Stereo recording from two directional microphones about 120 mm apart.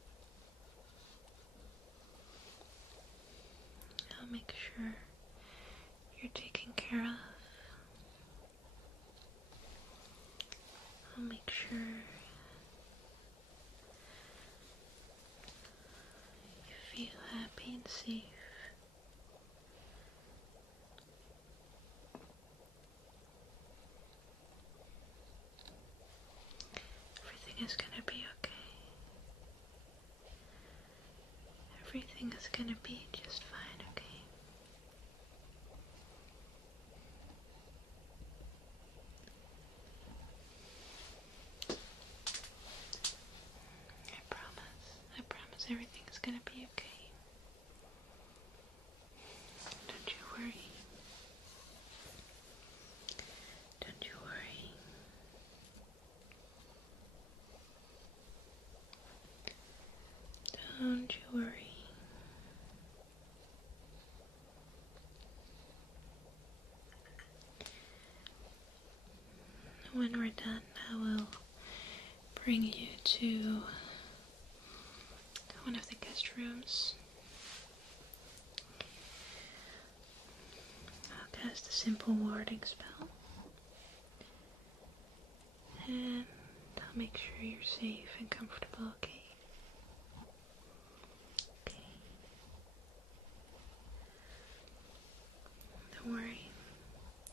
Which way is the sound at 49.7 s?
5° right (ahead or behind).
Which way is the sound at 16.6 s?
5° left (ahead or behind).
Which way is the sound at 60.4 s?
15° left (ahead or behind).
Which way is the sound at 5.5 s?
Centre (ahead or behind).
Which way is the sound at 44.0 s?
10° left (ahead or behind).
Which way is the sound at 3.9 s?
5° left (ahead or behind).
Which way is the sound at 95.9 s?
10° right (ahead or behind).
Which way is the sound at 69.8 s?
5° left (ahead or behind).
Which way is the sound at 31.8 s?
5° left (ahead or behind).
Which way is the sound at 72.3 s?
50° left (ahead or behind).